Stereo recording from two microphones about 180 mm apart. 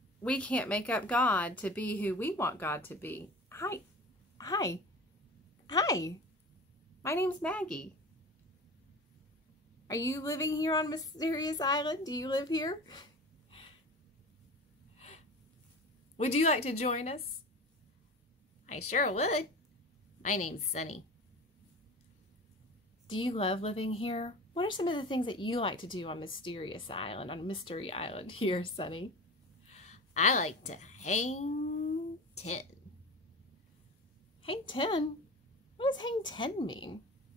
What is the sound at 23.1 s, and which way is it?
A woman's voice, 30° left (ahead or behind).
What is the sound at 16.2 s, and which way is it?
A woman's voice, 40° left (ahead or behind).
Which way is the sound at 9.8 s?
15° left (ahead or behind).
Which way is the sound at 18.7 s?
40° left (ahead or behind).